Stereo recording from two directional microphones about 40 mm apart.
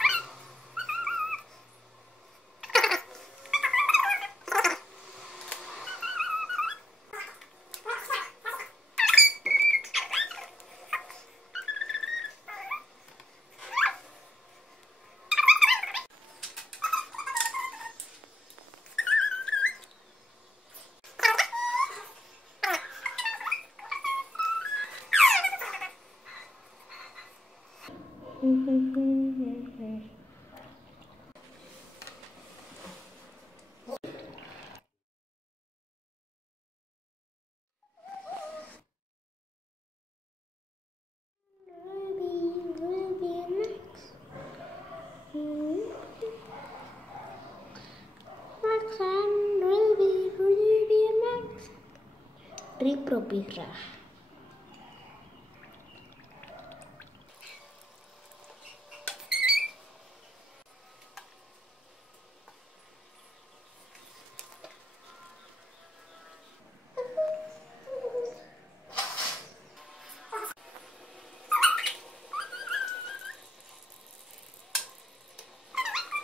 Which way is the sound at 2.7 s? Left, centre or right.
Centre.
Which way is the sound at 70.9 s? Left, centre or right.
Centre.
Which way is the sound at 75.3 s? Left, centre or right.
Centre.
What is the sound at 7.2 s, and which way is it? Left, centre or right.
Cat, centre.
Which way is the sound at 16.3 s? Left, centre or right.
Centre.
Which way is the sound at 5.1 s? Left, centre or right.
Centre.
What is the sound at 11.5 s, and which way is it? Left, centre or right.
Dog, centre.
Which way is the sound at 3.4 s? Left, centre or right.
Centre.